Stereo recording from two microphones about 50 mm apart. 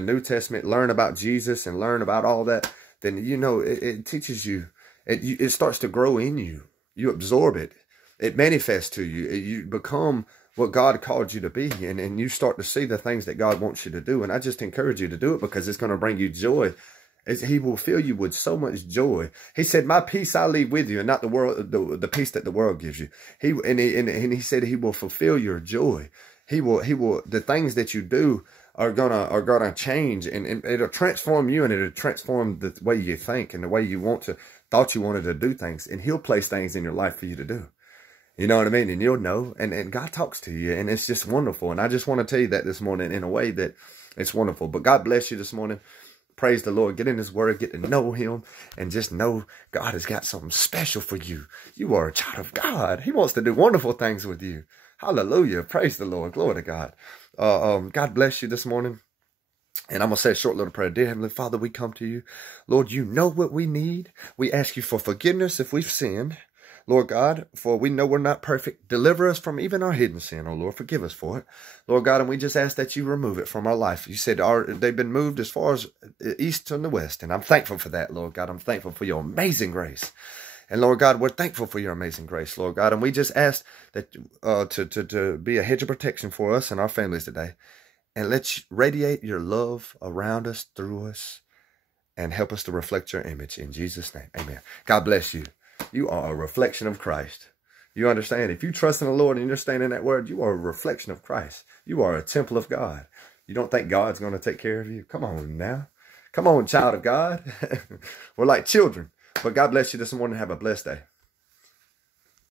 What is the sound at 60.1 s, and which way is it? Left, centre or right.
Speech, left.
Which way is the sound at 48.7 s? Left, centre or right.
Centre.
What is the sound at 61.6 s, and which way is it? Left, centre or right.
Speech, left.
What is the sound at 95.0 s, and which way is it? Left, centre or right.
Speech, left.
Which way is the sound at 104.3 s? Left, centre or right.
Left.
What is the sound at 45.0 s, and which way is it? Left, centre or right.
Speech, left.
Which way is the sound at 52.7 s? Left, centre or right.
Left.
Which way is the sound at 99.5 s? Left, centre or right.
Left.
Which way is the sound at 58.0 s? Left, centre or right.
Left.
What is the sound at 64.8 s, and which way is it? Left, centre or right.
Speech, centre.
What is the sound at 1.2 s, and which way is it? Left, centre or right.
Speech, left.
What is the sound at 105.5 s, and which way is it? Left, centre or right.
Speech, left.